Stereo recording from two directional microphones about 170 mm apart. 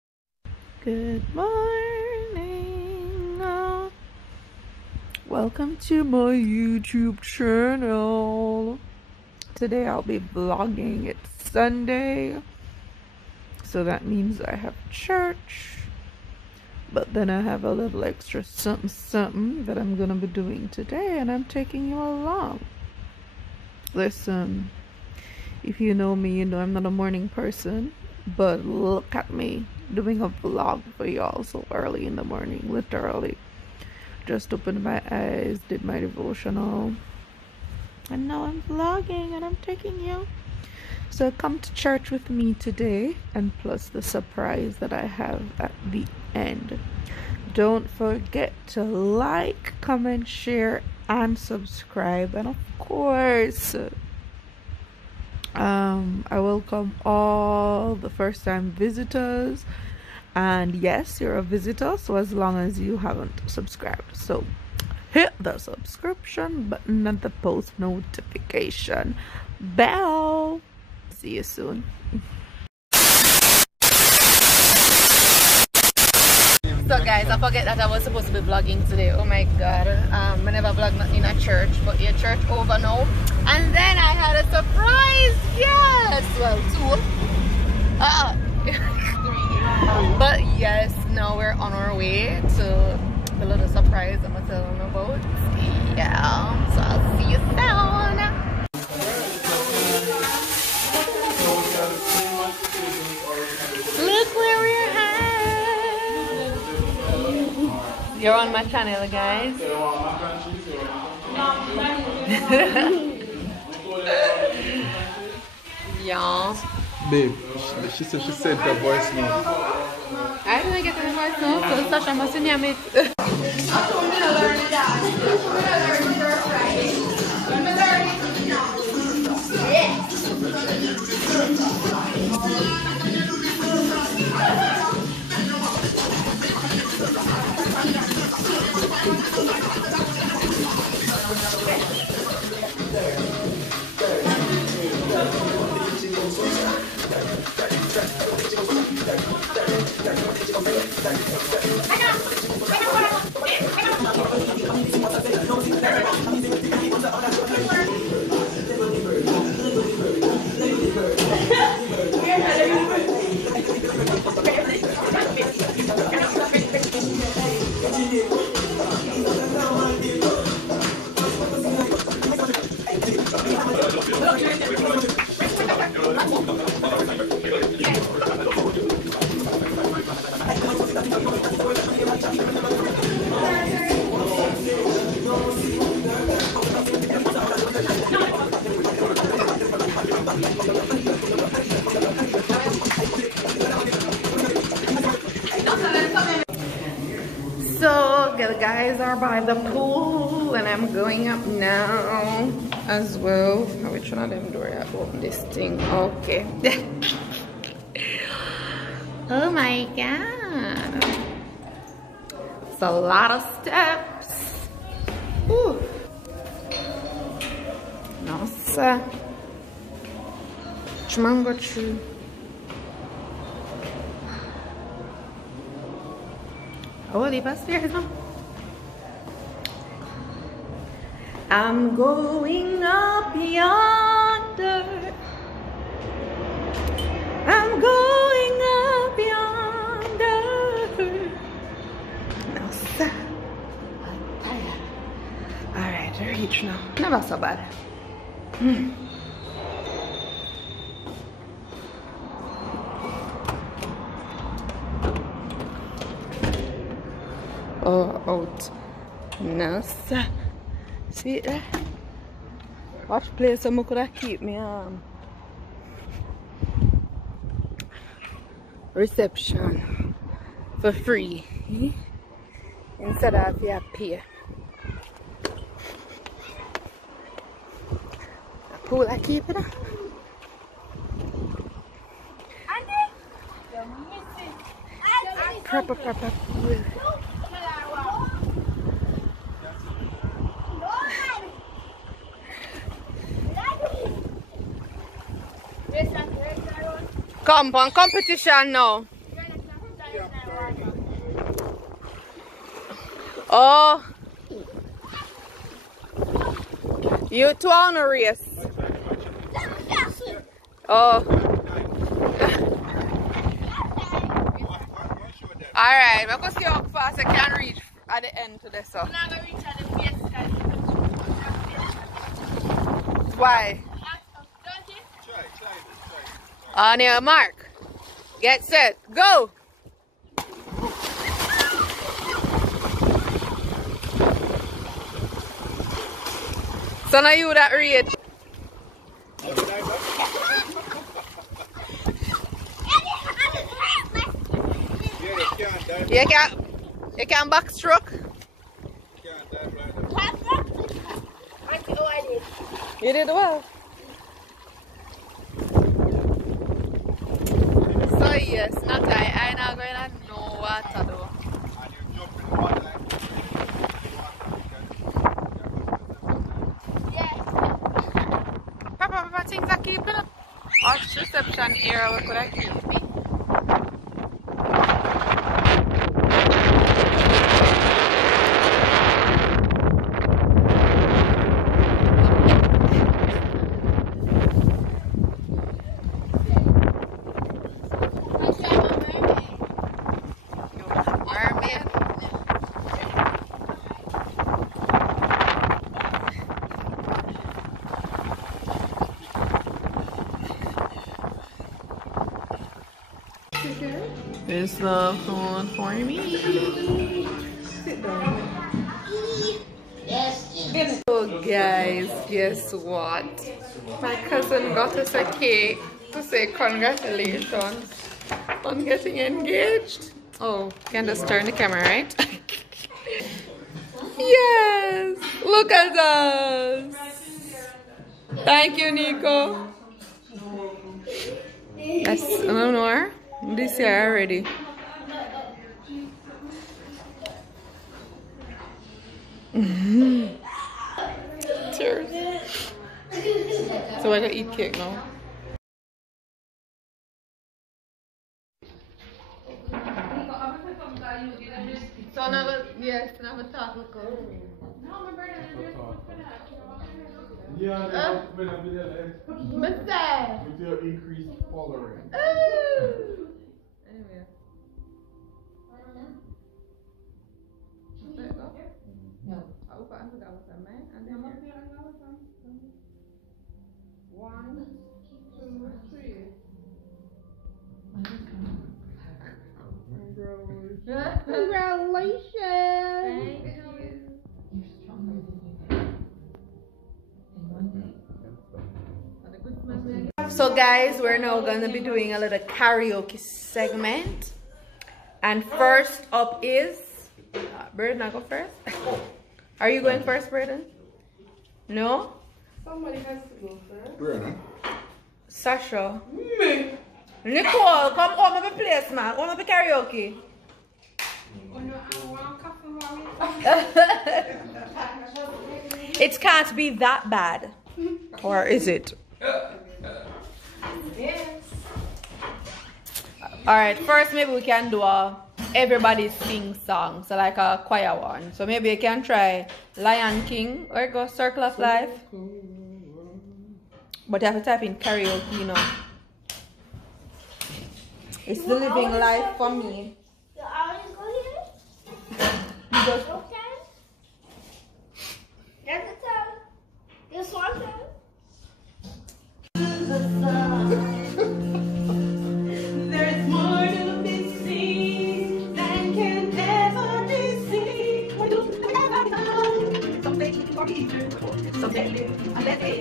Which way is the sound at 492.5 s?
5° left (ahead or behind).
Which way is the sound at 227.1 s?
Centre (ahead or behind).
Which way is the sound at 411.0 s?
5° left (ahead or behind).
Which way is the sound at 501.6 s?
15° left (ahead or behind).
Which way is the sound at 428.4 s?
Centre (ahead or behind).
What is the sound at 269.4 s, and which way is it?
Speech, 10° left (ahead or behind).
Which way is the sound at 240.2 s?
10° left (ahead or behind).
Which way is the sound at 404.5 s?
Centre (ahead or behind).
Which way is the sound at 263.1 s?
20° left (ahead or behind).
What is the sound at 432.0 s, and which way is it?
Speech, centre (ahead or behind).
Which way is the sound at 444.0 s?
5° left (ahead or behind).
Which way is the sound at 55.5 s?
Centre (ahead or behind).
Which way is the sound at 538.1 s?
15° right (ahead or behind).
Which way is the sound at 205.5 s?
20° left (ahead or behind).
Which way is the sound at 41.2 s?
Centre (ahead or behind).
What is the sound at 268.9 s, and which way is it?
Speech, 10° right (ahead or behind).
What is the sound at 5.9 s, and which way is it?
Speech, centre (ahead or behind).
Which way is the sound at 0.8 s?
5° right (ahead or behind).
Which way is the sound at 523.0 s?
Centre (ahead or behind).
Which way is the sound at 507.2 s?
15° left (ahead or behind).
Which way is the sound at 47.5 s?
Centre (ahead or behind).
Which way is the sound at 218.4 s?
10° left (ahead or behind).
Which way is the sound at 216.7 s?
55° left (ahead or behind).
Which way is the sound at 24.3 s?
5° right (ahead or behind).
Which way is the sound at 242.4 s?
15° left (ahead or behind).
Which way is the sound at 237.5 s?
10° left (ahead or behind).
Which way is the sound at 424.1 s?
Centre (ahead or behind).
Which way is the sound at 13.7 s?
Centre (ahead or behind).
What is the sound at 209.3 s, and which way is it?
A woman's voice, centre (ahead or behind).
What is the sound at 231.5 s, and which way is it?
Female singing, 10° left (ahead or behind).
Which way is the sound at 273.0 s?
15° left (ahead or behind).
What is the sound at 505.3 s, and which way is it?
A woman's voice, 10° left (ahead or behind).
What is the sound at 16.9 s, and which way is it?
Speech, 5° right (ahead or behind).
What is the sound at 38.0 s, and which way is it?
Speech, centre (ahead or behind).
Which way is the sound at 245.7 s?
10° left (ahead or behind).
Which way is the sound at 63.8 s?
5° right (ahead or behind).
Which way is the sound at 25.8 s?
Centre (ahead or behind).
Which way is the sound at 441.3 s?
Centre (ahead or behind).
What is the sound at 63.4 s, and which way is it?
Speech, 20° right (ahead or behind).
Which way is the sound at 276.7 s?
Centre (ahead or behind).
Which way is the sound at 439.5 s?
Centre (ahead or behind).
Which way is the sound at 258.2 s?
5° left (ahead or behind).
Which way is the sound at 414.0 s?
5° left (ahead or behind).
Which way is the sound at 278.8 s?
15° left (ahead or behind).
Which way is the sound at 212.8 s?
10° left (ahead or behind).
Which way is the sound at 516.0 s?
Centre (ahead or behind).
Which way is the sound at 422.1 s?
5° left (ahead or behind).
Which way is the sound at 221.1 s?
20° left (ahead or behind).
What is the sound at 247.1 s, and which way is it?
A woman's voice, 20° left (ahead or behind).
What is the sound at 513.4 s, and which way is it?
A woman's voice, 20° left (ahead or behind).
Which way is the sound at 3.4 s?
5° right (ahead or behind).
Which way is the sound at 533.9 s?
Centre (ahead or behind).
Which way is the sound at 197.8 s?
5° left (ahead or behind).